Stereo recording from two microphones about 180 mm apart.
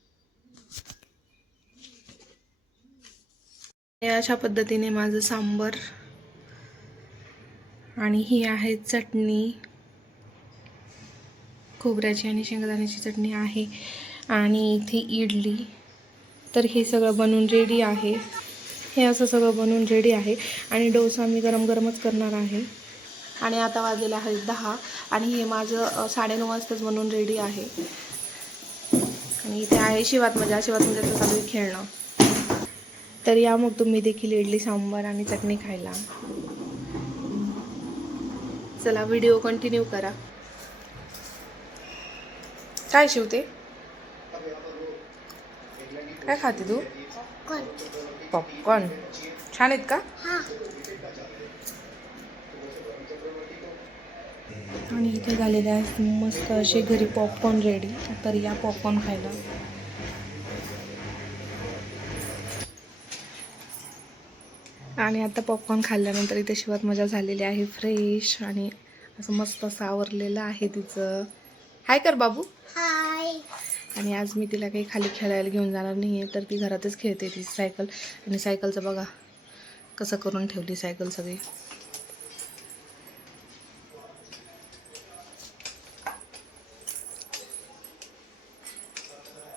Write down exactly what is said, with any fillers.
अशा पद्धतीने माझं सांबर आणि ही आहे चटणी, खोबऱ्याची आणि शेंगदाण्याची चटणी आहे आणि इथे इडली. तर हे सगळं बनून रेडी आहे. हे असं सगळं बनून रेडी आहे आणि डोसा मी गरम गरमच करणार आहे. आणि आता वाजलेला आहे दहा आणि हे माझं साडेनऊ वाजताच बनवून रेडी आहे. आणि इथे आहे शिवात मजा. शिवात मजाचं चालू आहे खेळणं. तर या मग तुम्ही देखील इडली सांबार आणि चटणी खायला. चला व्हिडिओ कंटिन्यू करा. काय शिवते? काय खाते तू? पॉपकॉर्न. छान आहेत का? आणि इथे झालेले आहेत मस्त असे घरी पॉपकॉर्न रेडी. तर या पॉपकॉर्न खायला. आणि आता पॉपकॉर्न खाल्ल्यानंतर इथे शिवात मजा झालेली आहे फ्रेश आणि असं मस्त असं आवरलेलं आहे तिचं. हाय कर बाबू. हाय. आणि आज मी तिला काही खाली खेळायला घेऊन जाणार नाही आहे, तर ती घरातच खेळते ती सायकल. आणि सायकलचं बघा कसं करून ठेवली सायकल सगळी.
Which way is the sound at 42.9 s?
Centre (ahead or behind).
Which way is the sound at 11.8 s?
5° right (ahead or behind).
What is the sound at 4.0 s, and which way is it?
Speech, 5° right (ahead or behind).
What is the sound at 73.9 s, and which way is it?
Speech, centre (ahead or behind).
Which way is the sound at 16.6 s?
5° right (ahead or behind).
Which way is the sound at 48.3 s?
Centre (ahead or behind).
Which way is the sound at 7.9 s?
5° right (ahead or behind).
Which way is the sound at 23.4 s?
5° right (ahead or behind).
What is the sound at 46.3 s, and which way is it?
Speech, centre (ahead or behind).